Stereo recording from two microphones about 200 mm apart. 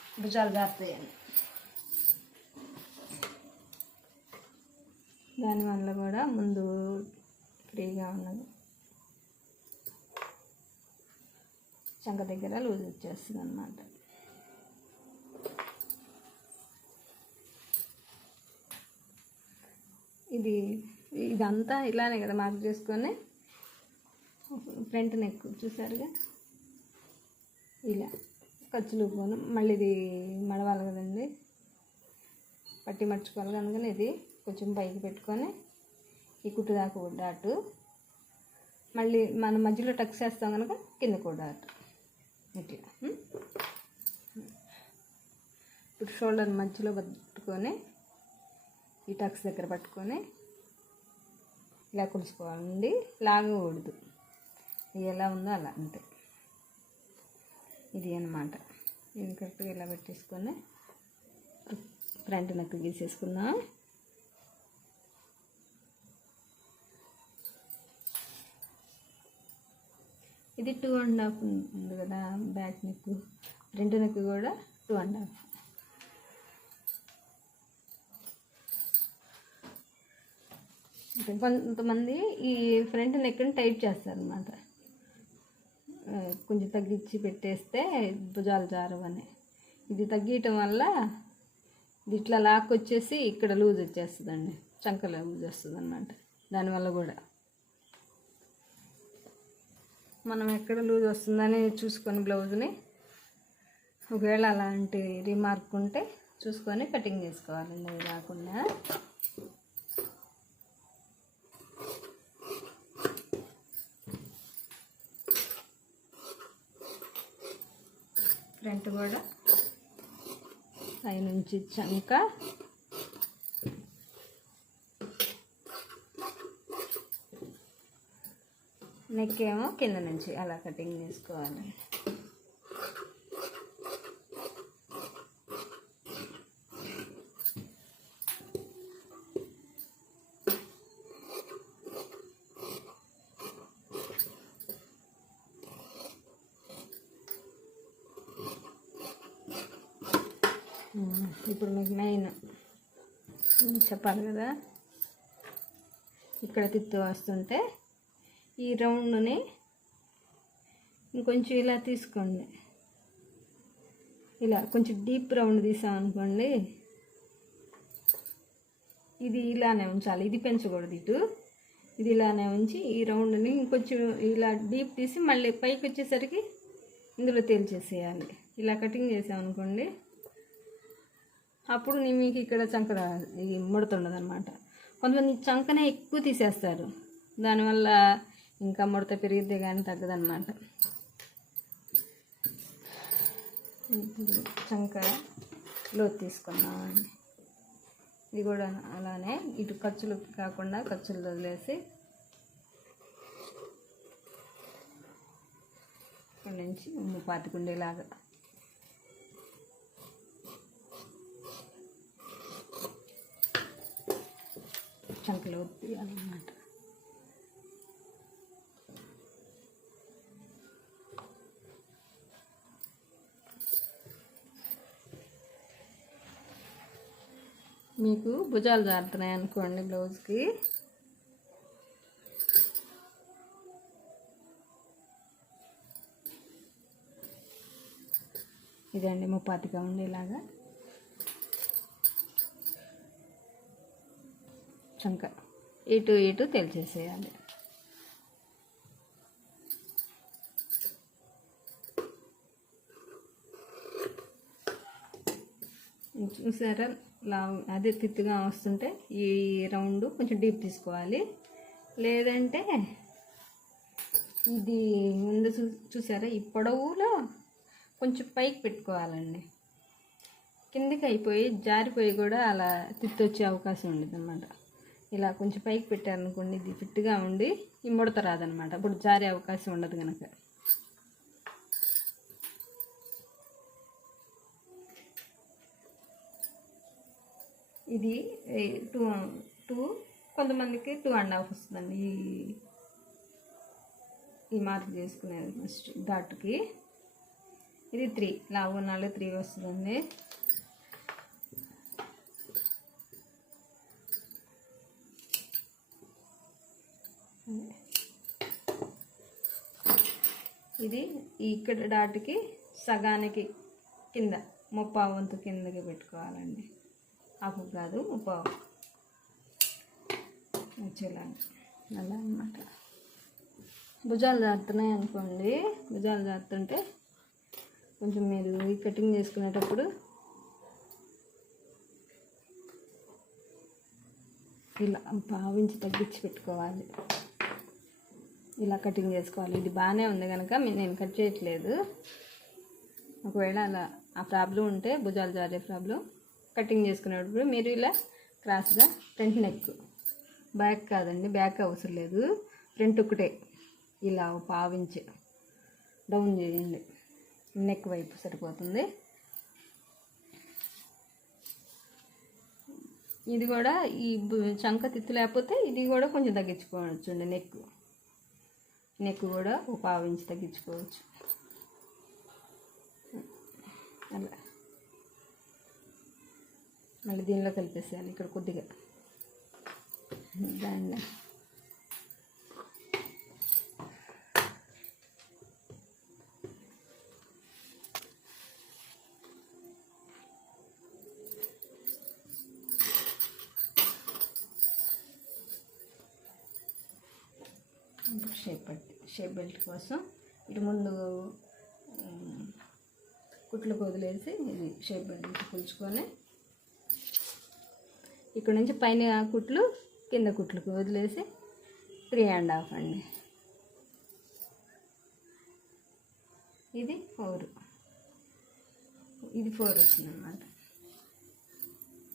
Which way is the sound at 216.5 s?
5° right (ahead or behind).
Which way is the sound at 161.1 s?
35° left (ahead or behind).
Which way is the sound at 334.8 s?
25° left (ahead or behind).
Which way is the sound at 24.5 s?
40° left (ahead or behind).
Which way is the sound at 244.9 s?
30° left (ahead or behind).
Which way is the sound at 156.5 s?
30° left (ahead or behind).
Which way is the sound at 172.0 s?
35° left (ahead or behind).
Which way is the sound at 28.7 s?
25° left (ahead or behind).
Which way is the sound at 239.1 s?
30° left (ahead or behind).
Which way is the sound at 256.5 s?
35° left (ahead or behind).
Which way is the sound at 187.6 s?
30° left (ahead or behind).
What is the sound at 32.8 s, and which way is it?
A woman's voice, 20° left (ahead or behind).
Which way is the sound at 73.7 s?
25° left (ahead or behind).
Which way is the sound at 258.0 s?
40° left (ahead or behind).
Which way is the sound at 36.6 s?
15° left (ahead or behind).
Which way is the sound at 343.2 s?
15° left (ahead or behind).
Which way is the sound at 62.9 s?
30° left (ahead or behind).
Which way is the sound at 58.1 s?
5° left (ahead or behind).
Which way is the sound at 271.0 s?
35° left (ahead or behind).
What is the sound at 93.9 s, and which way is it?
A woman's voice, 25° left (ahead or behind).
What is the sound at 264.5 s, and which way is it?
Speech, 15° left (ahead or behind).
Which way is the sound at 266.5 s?
25° left (ahead or behind).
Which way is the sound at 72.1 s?
25° left (ahead or behind).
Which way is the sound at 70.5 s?
35° left (ahead or behind).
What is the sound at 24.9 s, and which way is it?
Speech, 35° left (ahead or behind).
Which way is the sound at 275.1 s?
25° left (ahead or behind).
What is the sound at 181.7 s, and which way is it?
A woman's voice, 30° left (ahead or behind).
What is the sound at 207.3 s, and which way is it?
Speech, 20° left (ahead or behind).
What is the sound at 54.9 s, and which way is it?
A woman's voice, 15° left (ahead or behind).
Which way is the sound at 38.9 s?
15° left (ahead or behind).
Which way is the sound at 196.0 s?
10° left (ahead or behind).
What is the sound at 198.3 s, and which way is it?
Speech, 15° left (ahead or behind).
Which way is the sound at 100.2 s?
5° left (ahead or behind).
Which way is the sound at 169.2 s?
35° left (ahead or behind).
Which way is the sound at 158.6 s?
35° left (ahead or behind).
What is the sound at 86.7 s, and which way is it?
Speech, 35° left (ahead or behind).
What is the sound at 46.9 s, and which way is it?
Speech, 15° left (ahead or behind).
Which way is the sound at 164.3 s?
35° left (ahead or behind).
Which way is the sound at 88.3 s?
30° left (ahead or behind).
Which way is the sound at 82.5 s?
35° left (ahead or behind).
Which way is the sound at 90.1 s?
25° left (ahead or behind).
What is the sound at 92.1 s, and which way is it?
A woman's voice, 25° left (ahead or behind).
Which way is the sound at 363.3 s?
25° left (ahead or behind).